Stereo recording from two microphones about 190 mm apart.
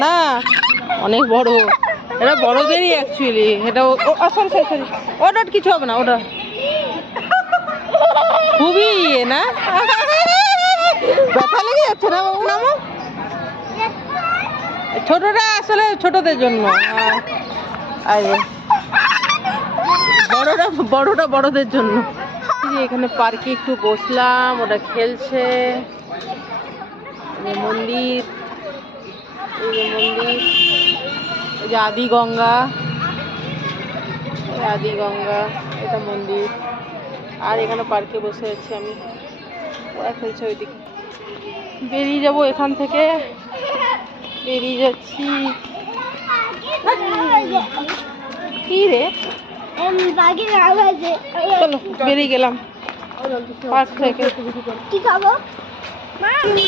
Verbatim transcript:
না অনেক বড়, এটা বড়দেরই অ্যাকচুয়ালি। এটা সরি সরি সরি ওটার কিছু হবে না, ওটা খুবই ইয়ে না, ব্যথা লেগে যাচ্ছে না বাবু? নামো, ছোটটা আসলে ছোটদের জন্য, বড়টা বড়টা বড়দের জন্য। এখানে পার্কে একটু বসলাম, ওটা খেলছে। মন্দির, এই যে মন্দির, এই যে আদি গঙ্গা, আদি গঙ্গা, এটা মন্দির। আর এখানে পার্কে বসে আছি আমি, ওরা খেলছে ওইদিকে। বেরিয়ে যাব এখান থেকে, বেরিয়ে যাচ্ছি। কি রে, চলো বেরিয়ে গেলাম পার্ক থেকে। কি খাবো?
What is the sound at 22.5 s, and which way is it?
Speech, centre (ahead or behind).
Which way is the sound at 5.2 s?
5° left (ahead or behind).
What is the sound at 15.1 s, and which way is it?
Speech, centre (ahead or behind).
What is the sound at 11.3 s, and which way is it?
Speech, centre (ahead or behind).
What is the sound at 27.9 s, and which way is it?
Speech, 10° right (ahead or behind).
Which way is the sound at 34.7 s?
10° right (ahead or behind).